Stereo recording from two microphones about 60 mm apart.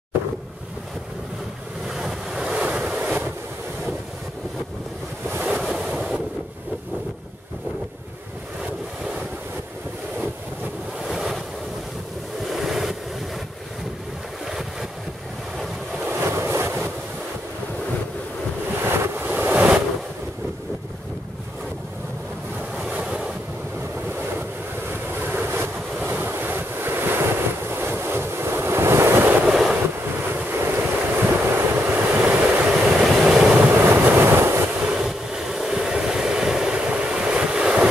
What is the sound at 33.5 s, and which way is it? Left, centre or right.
Vehicle, right.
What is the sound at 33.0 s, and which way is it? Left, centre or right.
Vehicle, centre.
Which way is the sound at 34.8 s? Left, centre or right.
Centre.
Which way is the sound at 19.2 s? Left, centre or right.
Right.